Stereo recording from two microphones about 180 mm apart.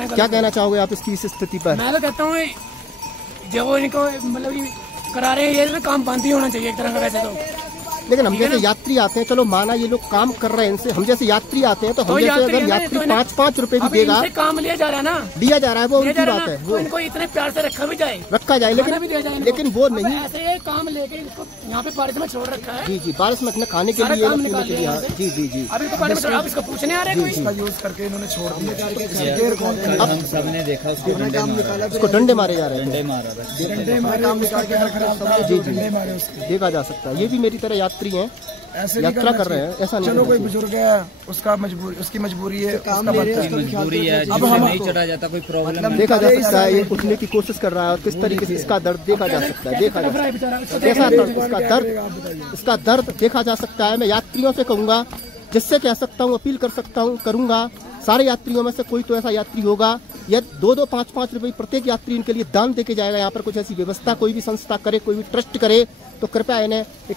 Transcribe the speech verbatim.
क्या कहना चाहोगे आप इसकी इस स्थिति पर? मैं तो कहता हूँ जो इनको मतलब करा रहे हैं ये काम बंद ही होना चाहिए एक तरह का वैसे तो। लेकिन हम जैसे यात्री आते हैं, चलो माना ये लोग काम कर रहे हैं इनसे, हम जैसे यात्री आते हैं तो हम जैसे अगर यात्री पाँच पाँच रुपए भी देगा, काम लिया जा रहा है ना, दिया जा रहा है, वो उनकी बात है, वो इनको इतने प्यार से रखा भी जाए रखा जाए लेकिन लेकिन वो नहीं ऐसे काम लेके इनको यहाँ पे बारिश में छोड़ रखा है। जी जी, बारिश में खाने के लिए पीने के लिए। जी जी जी, अब इसको पूछने आ रहे हैं, इसका यूज करके इन्होंने छोड़ दिया। अब सबने देखा उसको डंडे मारे जा रहे हैं, जी जी देखा जा सकता है। ये भी मेरी तरह यात्री हैं, ऐसे यात्रा कर रहे हैं, ऐसा नहीं। चलो कोई बुजुर्ग है उसका मजबूरी, उसकी मजबूरी है, उसका मजबूरी है, अब हम नहीं चढ़ा जाता कोई प्रॉब्लम देखा जा सकता है। ये उठने की कोशिश कर रहा है और किस तरीके से इसका दर्द देखा जा सकता है, देखा जा सकता है कैसा दर्द, इसका दर्द इसका दर्द देखा जा सकता है। मैं यात्रियों से कहूँगा, जिससे कह सकता हूँ, अपील कर सकता हूँ, करूँगा, सारे यात्रियों में से कोई तो ऐसा यात्री होगा या दो दो पाँच पाँच रुपए प्रत्येक यात्री इनके लिए दान देके जाएगा। यहाँ पर कुछ ऐसी व्यवस्था कोई भी संस्था करे, कोई भी ट्रस्ट करे तो कृपया इन्हें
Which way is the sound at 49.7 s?
50° right (ahead or behind).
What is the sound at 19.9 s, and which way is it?
Speech, 20° right (ahead or behind).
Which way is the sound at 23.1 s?
30° left (ahead or behind).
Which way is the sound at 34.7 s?
55° right (ahead or behind).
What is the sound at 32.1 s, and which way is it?
Speech, 30° left (ahead or behind).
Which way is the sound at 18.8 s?
20° right (ahead or behind).